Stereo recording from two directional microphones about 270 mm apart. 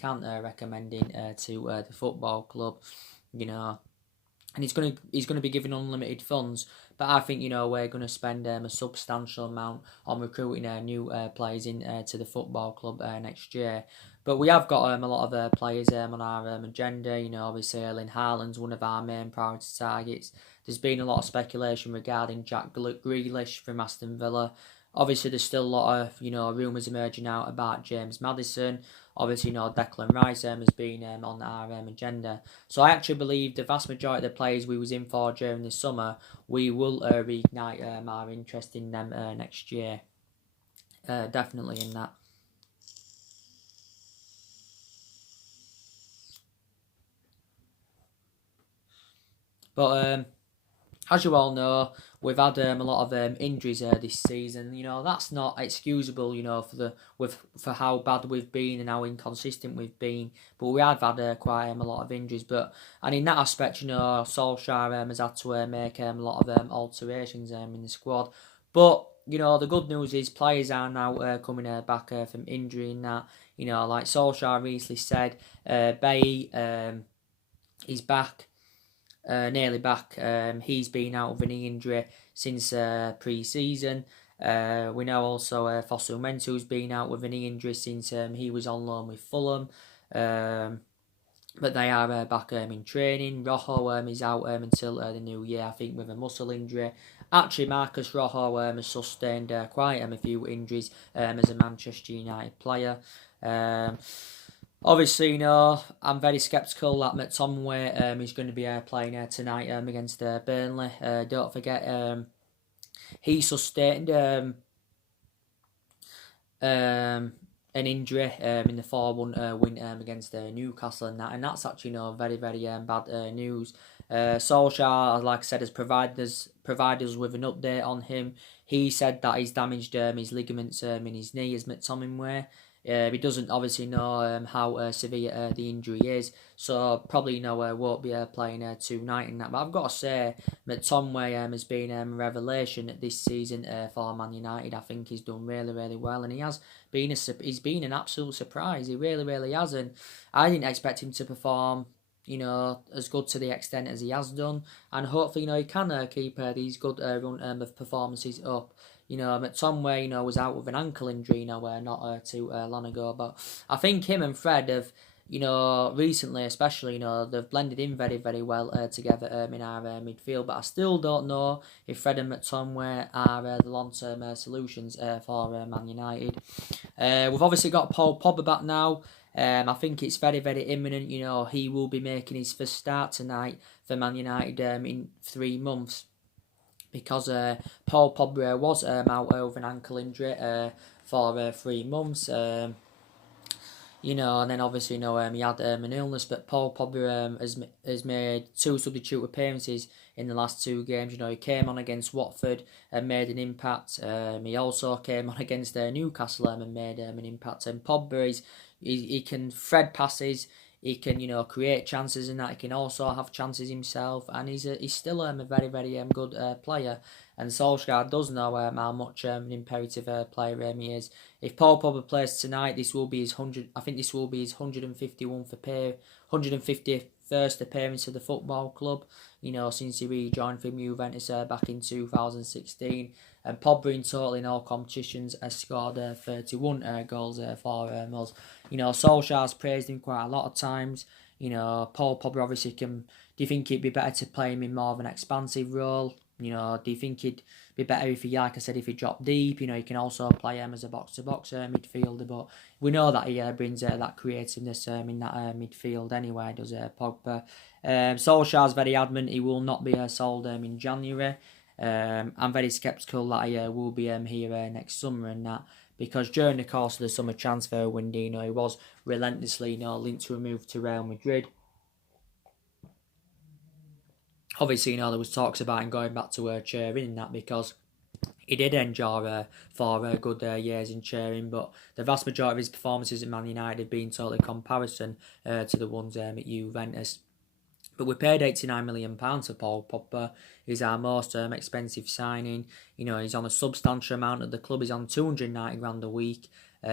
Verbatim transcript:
counter recommending uh, to uh, the football club, you know, and he's gonna he's gonna be given unlimited funds. But I think, you know, we're gonna spend um, a substantial amount on recruiting uh, new uh, players in uh, to the football club uh, next year. But we have got um, a lot of uh, players um, on our um, agenda. You know, obviously Erling Haaland's one of our main priority targets. There's been a lot of speculation regarding Jack Grealish from Aston Villa. Obviously, there's still a lot of, you know, rumours emerging out about James Maddison. Obviously, you know, Declan Rice um, has been um, on our um, agenda. So I actually believe the vast majority of the players we was in for during the summer, we will uh, reignite um, our interest in them uh, next year. Uh, definitely in that. But um, as you all know, we've had um, a lot of um, injuries uh, this season. You know, that's not excusable, you know, for the with for how bad we've been and how inconsistent we've been. But we have had uh, quite um, a lot of injuries. But and in that aspect, you know, Solskjaer um, has had to uh, make um, a lot of um, alterations um, in the squad. But you know, the good news is players are now uh, coming uh, back uh, from injury and that. You know, like Solskjaer recently said, uh, Bailly um, is back. Uh, nearly back. Um, he's been out of a knee injury since uh, pre-season. Uh, we know also uh, Fosu Mensah's been out with a knee injury since um, he was on loan with Fulham. Um, but they are uh, back um, in training. Rojo um, is out um, until uh, the new year, I think, with a muscle injury. Actually, Marcus Rojo um, has sustained uh, quite um, a few injuries um, as a Manchester United player. Um, Obviously, you know, I'm very sceptical that McTominay um, is going to be uh, playing uh, tonight um, against uh, Burnley. Uh, don't forget, um, he sustained um, um, an injury um, in the four one uh, win um, against uh, Newcastle and that, and that's actually, you know, very, very um, bad uh, news. Uh, Solskjaer, like I said, has provided us, provided us with an update on him. He said that he's damaged um, his ligaments um, in his knee, as McTominay. Uh, he doesn't obviously know um, how uh, severe uh, the injury is, so probably, you know, uh, won't be uh, playing uh, tonight in that. But I've got to say, McTominay um, has been um, a revelation this season uh, for Man United. I think he's done really, really well, and he has been a he's been an absolute surprise. He really, really has, and I didn't expect him to perform, you know, as good to the extent as he has done, and hopefully, you know, he can uh, keep uh, these good uh, run um, of performances up. You know, McTominay, you know, was out with an ankle injury, you know, uh, not uh, too uh, long ago. But I think him and Fred have, you know, recently especially, you know, they've blended in very, very well uh, together um, in our uh, midfield. But I still don't know if Fred and McTominay are uh, the long-term uh, solutions uh, for uh, Man United. Uh, we've obviously got Paul Pogba back now. Um, I think it's very, very imminent. You know, he will be making his first start tonight for Man United um, in three months. Because uh, Paul Pogba was um, out with an ankle injury uh, for uh, three months. Um, you know, and then obviously, you know, um, he had um, an illness. But Paul Pogba um, has, has made two substitute appearances in the last two games. You know, he came on against Watford and made an impact. Um, he also came on against uh, Newcastle um, and made um, an impact. And Pogba, is, he, he can thread passes. He can, you know, create chances in that. He can also have chances himself, and he's a, he's still um, a very, very um, good uh, player. And Solskjaer does know um, how much um, an imperative uh, player um, he is. If Paul Pogba plays tonight, this will be his hundred. I think this will be his hundred and fifty-one for pay, hundred and fifty-first appearance of the football club. You know, since he rejoined from Juventus uh, back in two thousand sixteen. And Pogba in total in all competitions has scored uh, thirty-one uh, goals uh, for um, us. You know, Solskjaer's praised him quite a lot of times. You know, Paul Pogba obviously can... Do you think it'd be better to play him in more of an expansive role? You know, do you think it'd be better if he, like I said, if he dropped deep? You know, he can also play him as a box-to-box uh, midfielder. But we know that he uh, brings uh, that creativeness um, in that uh, midfield anyway, does uh, Pogba. Um, Solskjaer's very adamant he will not be uh, sold um, in January. Um, I'm very sceptical that he uh, will be um, here uh, next summer and that, because during the course of the summer transfer window, you know, he was relentlessly, you know, linked to a move to Real Madrid. Obviously, you know, there was talks about him going back to uh, Turin and that, because he did endure uh, for uh, good uh, years in Turin, but the vast majority of his performances at Man United have been totally comparison uh, to the ones um, at Juventus. But we paid eighty-nine million pounds for Paul Pogba. He's our most um, expensive signing. You know, he's on a substantial amount at the club. He's on two hundred ninety grand a week.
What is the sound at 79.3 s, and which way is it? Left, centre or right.
Speech, centre.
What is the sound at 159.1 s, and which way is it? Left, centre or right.
Speech, centre.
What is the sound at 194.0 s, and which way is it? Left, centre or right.
Speech, centre.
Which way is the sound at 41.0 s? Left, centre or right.
Centre.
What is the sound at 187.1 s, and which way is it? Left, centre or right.
Speech, centre.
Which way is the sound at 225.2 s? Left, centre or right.
Centre.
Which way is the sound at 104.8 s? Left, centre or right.
Centre.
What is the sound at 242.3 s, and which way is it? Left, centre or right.
Speech, centre.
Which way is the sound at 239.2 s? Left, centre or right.
Centre.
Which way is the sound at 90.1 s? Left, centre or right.
Centre.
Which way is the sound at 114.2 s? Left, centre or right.
Centre.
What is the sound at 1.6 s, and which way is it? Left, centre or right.
Speech, centre.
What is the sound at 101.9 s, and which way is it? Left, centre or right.
Speech, left.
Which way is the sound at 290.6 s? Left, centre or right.
Centre.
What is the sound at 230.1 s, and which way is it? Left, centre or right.
Speech, centre.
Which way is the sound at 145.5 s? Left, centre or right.
Centre.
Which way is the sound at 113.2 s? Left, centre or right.
Centre.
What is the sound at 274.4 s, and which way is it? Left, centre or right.
Speech, centre.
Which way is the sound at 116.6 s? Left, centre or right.
Centre.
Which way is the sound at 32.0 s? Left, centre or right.
Centre.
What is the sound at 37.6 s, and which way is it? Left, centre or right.
Speech, left.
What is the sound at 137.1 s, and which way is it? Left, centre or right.
Speech, centre.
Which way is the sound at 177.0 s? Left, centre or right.
Centre.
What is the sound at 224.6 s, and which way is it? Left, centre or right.
Speech, left.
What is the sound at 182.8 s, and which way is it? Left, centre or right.
Speech, centre.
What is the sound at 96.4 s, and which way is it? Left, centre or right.
Speech, centre.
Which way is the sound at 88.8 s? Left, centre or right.
Left.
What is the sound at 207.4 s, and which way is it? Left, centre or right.
Speech, centre.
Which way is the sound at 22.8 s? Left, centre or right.
Centre.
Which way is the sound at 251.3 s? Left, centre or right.
Centre.